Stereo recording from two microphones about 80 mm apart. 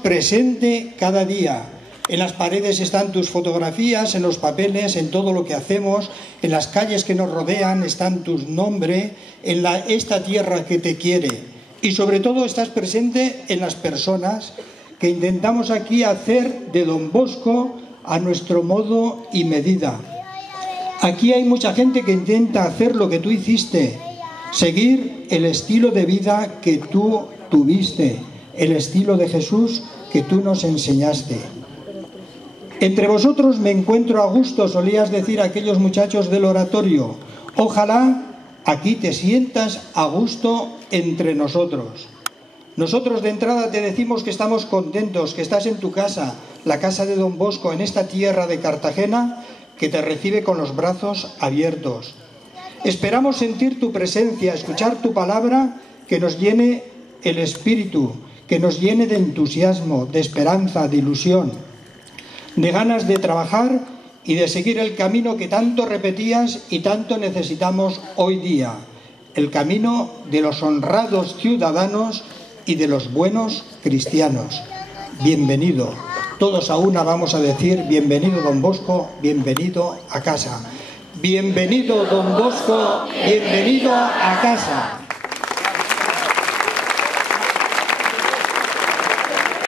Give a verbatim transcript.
presente cada día. En las paredes están tus fotografías, en los papeles, en todo lo que hacemos, en las calles que nos rodean están tus nombres, en la, esta tierra que te quiere. Y sobre todo estás presente en las personas que intentamos aquí hacer de Don Bosco a nuestro modo y medida. Aquí hay mucha gente que intenta hacer lo que tú hiciste, seguir el estilo de vida que tú tuviste, el estilo de Jesús que tú nos enseñaste. Entre vosotros me encuentro a gusto, solías decir a aquellos muchachos del oratorio. Ojalá aquí te sientas a gusto entre nosotros. Nosotros de entrada te decimos que estamos contentos, que estás en tu casa, la casa de Don Bosco, en esta tierra de Cartagena, que te recibe con los brazos abiertos. Esperamos sentir tu presencia, escuchar tu palabra, que nos llene el espíritu, que nos llene de entusiasmo, de esperanza, de ilusión, de ganas de trabajar y de seguir el camino que tanto repetías y tanto necesitamos hoy día, el camino de los honrados ciudadanos y de los buenos cristianos. Bienvenido. Todos a una vamos a decir: bienvenido Don Bosco, bienvenido a casa. Bienvenido Don Bosco, bienvenido a casa.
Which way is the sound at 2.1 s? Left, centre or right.
Centre.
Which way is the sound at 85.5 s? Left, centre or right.
Centre.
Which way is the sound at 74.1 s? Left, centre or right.
Left.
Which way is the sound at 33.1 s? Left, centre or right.
Centre.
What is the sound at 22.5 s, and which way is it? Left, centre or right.
Speech, left.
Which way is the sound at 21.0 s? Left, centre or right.
Left.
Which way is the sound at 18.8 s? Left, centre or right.
Centre.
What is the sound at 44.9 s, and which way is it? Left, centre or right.
Speech, centre.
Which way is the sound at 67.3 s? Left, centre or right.
Centre.